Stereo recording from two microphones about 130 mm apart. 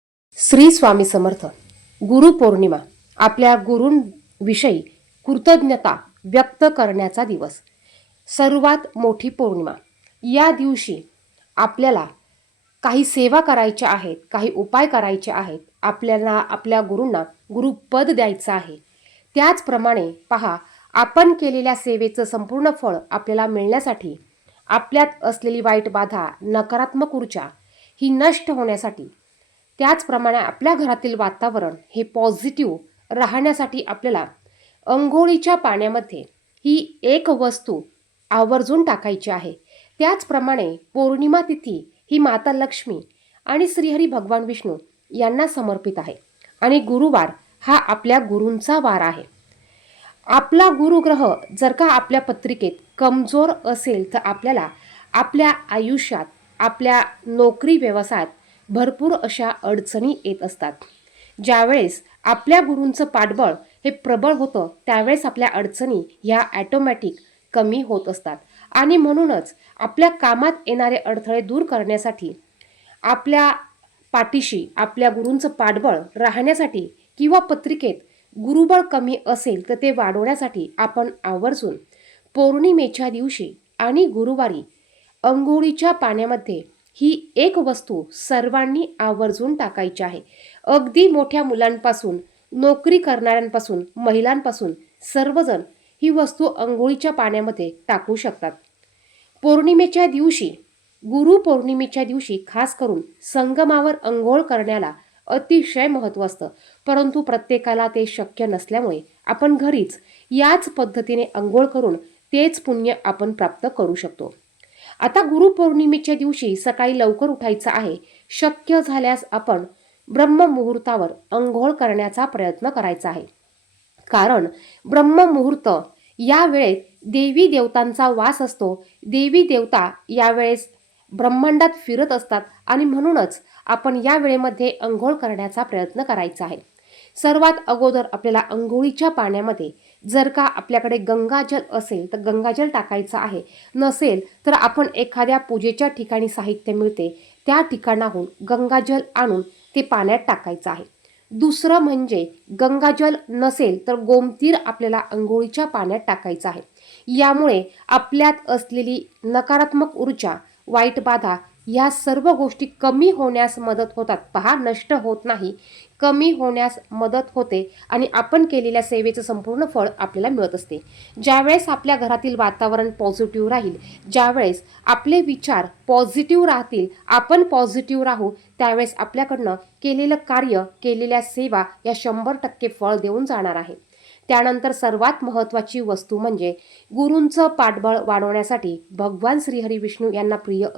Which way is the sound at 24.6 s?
40° right (ahead or behind).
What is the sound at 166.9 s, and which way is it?
A woman's voice, 35° right (ahead or behind).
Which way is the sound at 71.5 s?
50° right (ahead or behind).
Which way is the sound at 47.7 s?
45° right (ahead or behind).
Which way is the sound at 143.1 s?
35° right (ahead or behind).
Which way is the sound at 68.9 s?
40° right (ahead or behind).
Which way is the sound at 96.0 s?
45° right (ahead or behind).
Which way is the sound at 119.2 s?
45° right (ahead or behind).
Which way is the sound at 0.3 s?
35° right (ahead or behind).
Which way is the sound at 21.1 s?
25° right (ahead or behind).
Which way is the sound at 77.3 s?
40° right (ahead or behind).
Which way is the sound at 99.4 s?
40° right (ahead or behind).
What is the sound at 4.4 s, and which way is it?
A woman's voice, 45° right (ahead or behind).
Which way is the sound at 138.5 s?
30° right (ahead or behind).